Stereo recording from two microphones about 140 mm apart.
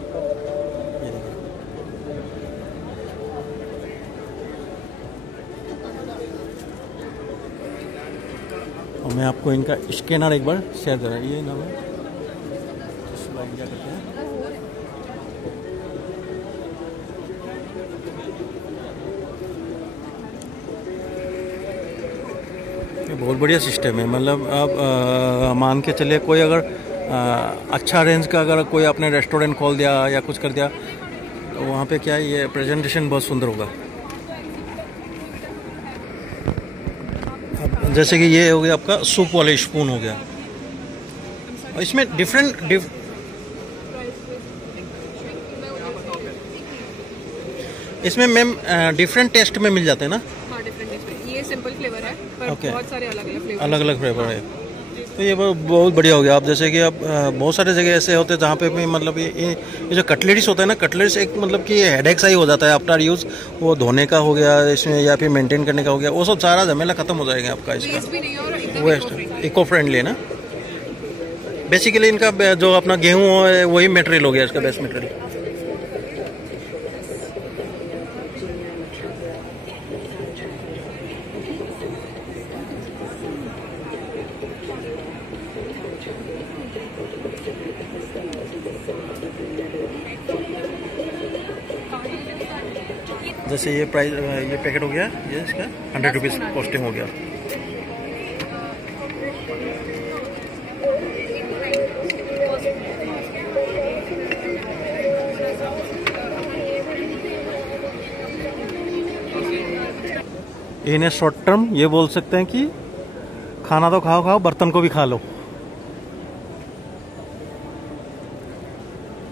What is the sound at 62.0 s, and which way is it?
Speech, 5° right (ahead or behind).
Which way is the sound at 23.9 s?
30° left (ahead or behind).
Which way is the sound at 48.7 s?
Centre (ahead or behind).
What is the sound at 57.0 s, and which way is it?
Speech, 5° right (ahead or behind).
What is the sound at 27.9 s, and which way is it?
Speech, 10° left (ahead or behind).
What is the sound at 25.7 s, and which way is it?
Speech, 5° left (ahead or behind).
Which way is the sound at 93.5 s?
Centre (ahead or behind).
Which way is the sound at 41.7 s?
5° left (ahead or behind).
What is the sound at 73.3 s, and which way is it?
A man's voice, 15° right (ahead or behind).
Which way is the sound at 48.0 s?
15° left (ahead or behind).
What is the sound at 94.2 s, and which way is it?
A man's voice, 20° left (ahead or behind).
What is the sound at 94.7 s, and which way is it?
Speech, 10° left (ahead or behind).